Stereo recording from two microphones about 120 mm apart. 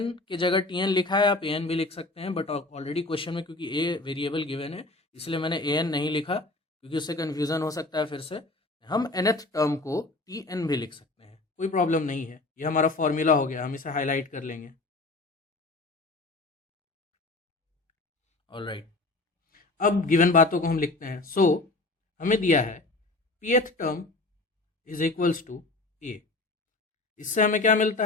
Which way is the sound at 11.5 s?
90° left.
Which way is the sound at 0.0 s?
45° left (ahead or behind).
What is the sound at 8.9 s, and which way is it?
Speech, 35° left (ahead or behind).